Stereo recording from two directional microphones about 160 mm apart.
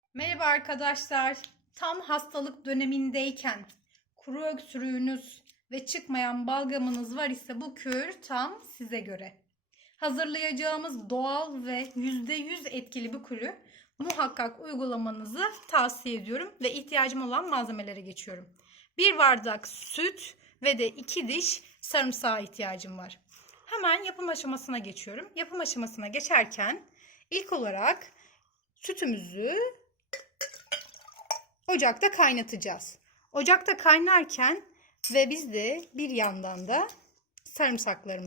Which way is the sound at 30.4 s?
35° left (ahead or behind).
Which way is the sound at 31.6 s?
55° left (ahead or behind).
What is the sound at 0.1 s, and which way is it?
A woman's voice, 30° left (ahead or behind).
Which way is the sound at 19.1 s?
40° left (ahead or behind).